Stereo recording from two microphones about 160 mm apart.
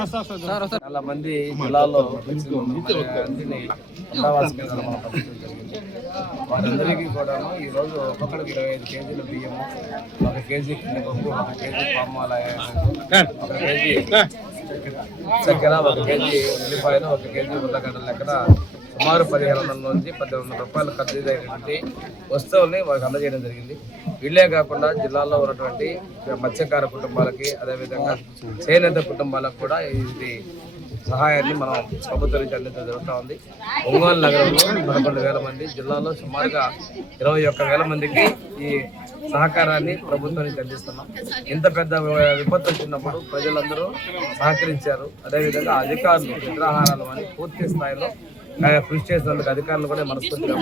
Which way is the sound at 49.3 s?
15° left (ahead or behind).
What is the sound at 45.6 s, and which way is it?
Speech, 15° left (ahead or behind).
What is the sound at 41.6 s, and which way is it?
Speech, 20° left (ahead or behind).